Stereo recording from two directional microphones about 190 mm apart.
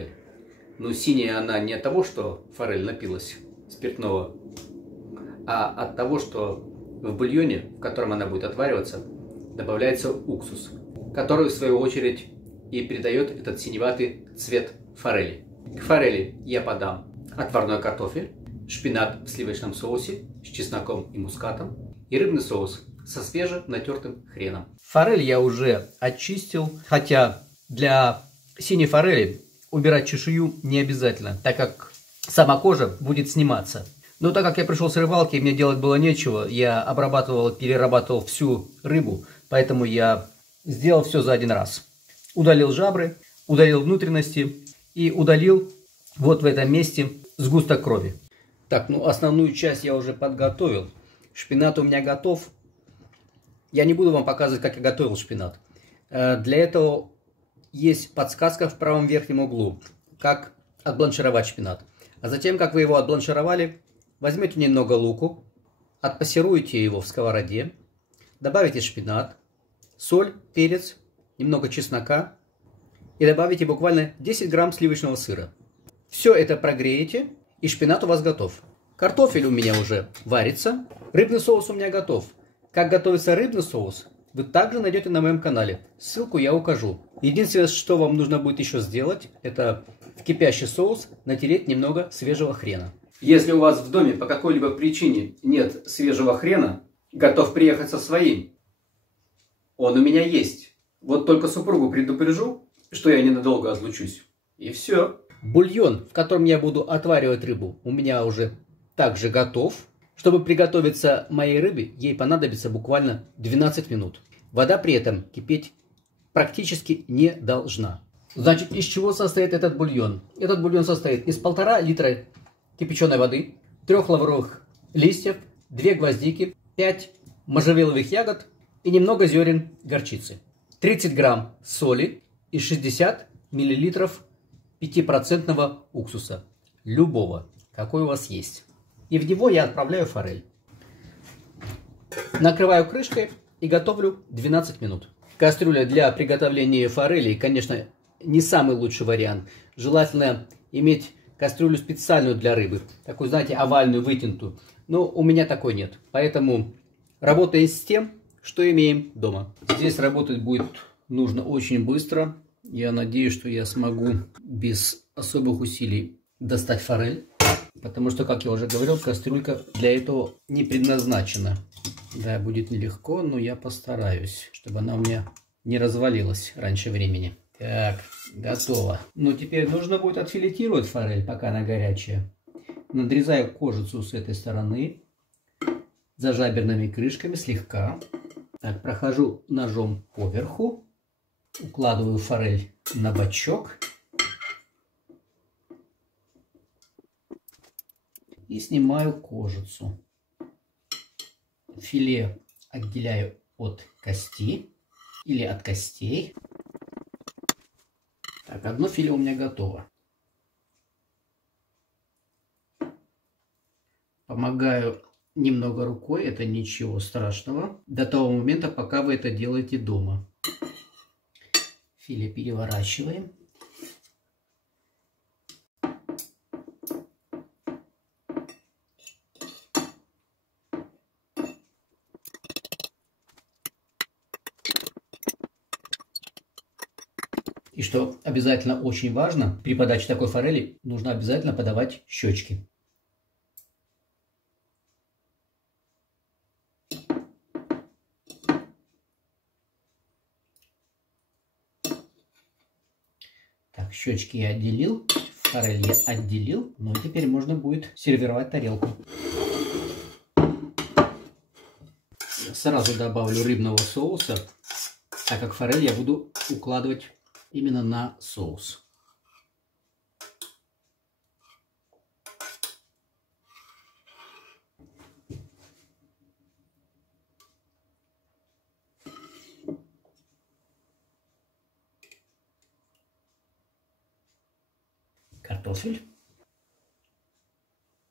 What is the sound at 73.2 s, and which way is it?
Speech, 50° left (ahead or behind).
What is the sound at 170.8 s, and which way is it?
Speech, 45° right (ahead or behind).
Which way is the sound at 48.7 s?
45° left (ahead or behind).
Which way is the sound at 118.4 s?
20° left (ahead or behind).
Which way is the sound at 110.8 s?
40° left (ahead or behind).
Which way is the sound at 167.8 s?
30° right (ahead or behind).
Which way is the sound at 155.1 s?
30° left (ahead or behind).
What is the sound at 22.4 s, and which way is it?
Speech, centre (ahead or behind).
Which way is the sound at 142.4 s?
30° left (ahead or behind).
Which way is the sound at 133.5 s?
30° left (ahead or behind).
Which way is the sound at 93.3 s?
10° left (ahead or behind).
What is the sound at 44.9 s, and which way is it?
Speech, 5° left (ahead or behind).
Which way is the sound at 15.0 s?
Centre (ahead or behind).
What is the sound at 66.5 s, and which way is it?
Speech, 45° left (ahead or behind).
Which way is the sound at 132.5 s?
30° left (ahead or behind).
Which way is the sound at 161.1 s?
35° right (ahead or behind).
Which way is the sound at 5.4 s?
Centre (ahead or behind).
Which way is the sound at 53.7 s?
45° left (ahead or behind).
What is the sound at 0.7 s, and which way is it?
Speech, centre (ahead or behind).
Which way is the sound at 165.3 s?
55° right (ahead or behind).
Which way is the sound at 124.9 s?
25° left (ahead or behind).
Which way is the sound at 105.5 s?
35° left (ahead or behind).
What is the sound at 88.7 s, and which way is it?
Speech, 40° left (ahead or behind).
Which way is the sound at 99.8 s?
15° left (ahead or behind).